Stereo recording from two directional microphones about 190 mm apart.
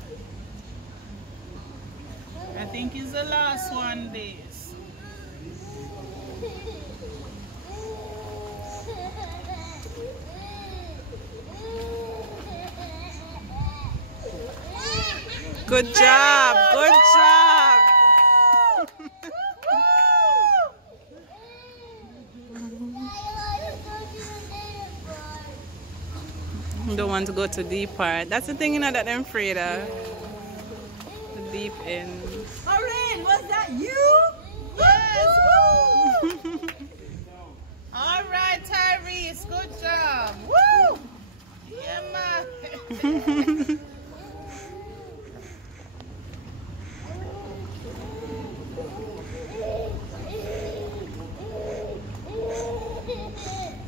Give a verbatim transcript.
I think it's the last one, this. Good job, good job. Don't want to go to deep part. That's the thing, you know, that I'm afraid of. The deep end. Oren, was that you? Yes. All right, Tyrese, good job. Woo! Yeah, man.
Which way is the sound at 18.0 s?
50° right (ahead or behind).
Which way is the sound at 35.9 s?
50° right (ahead or behind).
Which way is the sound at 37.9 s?
55° right (ahead or behind).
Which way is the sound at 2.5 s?
50° right (ahead or behind).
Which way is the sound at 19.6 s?
55° right (ahead or behind).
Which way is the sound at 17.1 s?
5° left (ahead or behind).